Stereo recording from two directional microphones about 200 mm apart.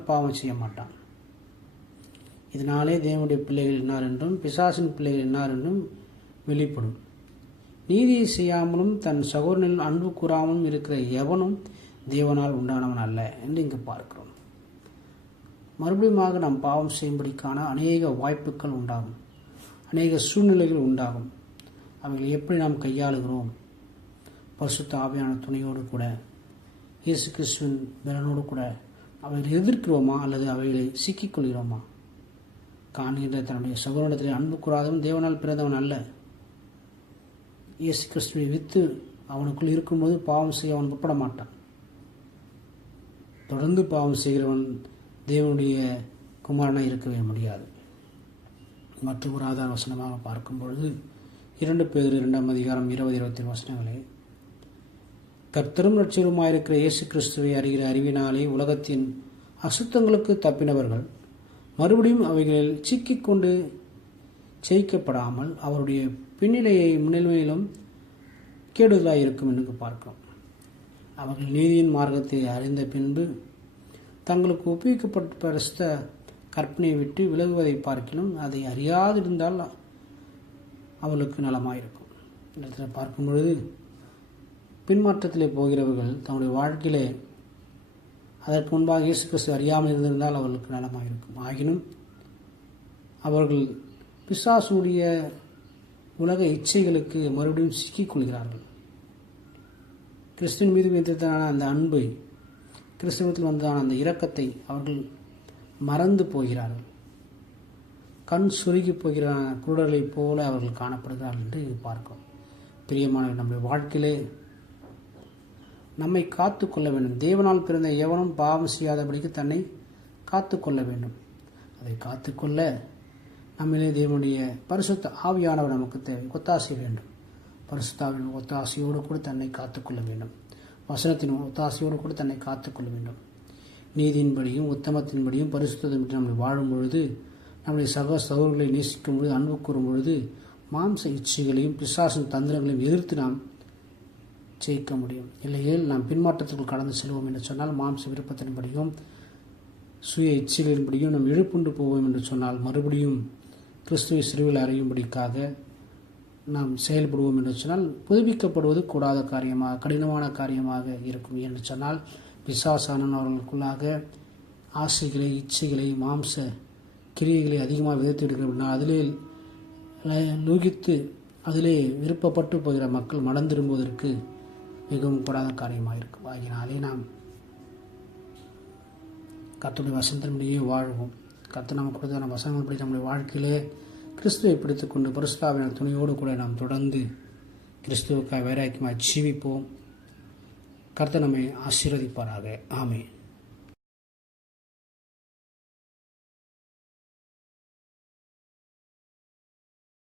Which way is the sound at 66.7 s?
25° left (ahead or behind).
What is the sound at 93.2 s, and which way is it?
A man's voice, 25° left (ahead or behind).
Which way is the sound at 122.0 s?
25° left (ahead or behind).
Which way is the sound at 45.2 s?
25° left (ahead or behind).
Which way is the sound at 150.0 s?
25° left (ahead or behind).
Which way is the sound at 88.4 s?
25° left (ahead or behind).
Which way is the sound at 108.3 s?
25° left (ahead or behind).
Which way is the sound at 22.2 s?
25° left (ahead or behind).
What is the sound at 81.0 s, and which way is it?
Speech, 30° left (ahead or behind).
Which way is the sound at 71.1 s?
30° left (ahead or behind).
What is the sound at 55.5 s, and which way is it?
Speech, 25° left (ahead or behind).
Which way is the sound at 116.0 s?
20° left (ahead or behind).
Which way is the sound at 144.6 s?
25° left (ahead or behind).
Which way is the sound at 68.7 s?
30° left (ahead or behind).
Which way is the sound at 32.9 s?
25° left (ahead or behind).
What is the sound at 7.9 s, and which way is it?
Speech, 25° left (ahead or behind).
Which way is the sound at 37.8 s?
25° left (ahead or behind).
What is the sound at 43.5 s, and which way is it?
A man's voice, 25° left (ahead or behind).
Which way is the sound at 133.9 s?
25° left (ahead or behind).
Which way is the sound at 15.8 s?
25° left (ahead or behind).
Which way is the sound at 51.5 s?
25° left (ahead or behind).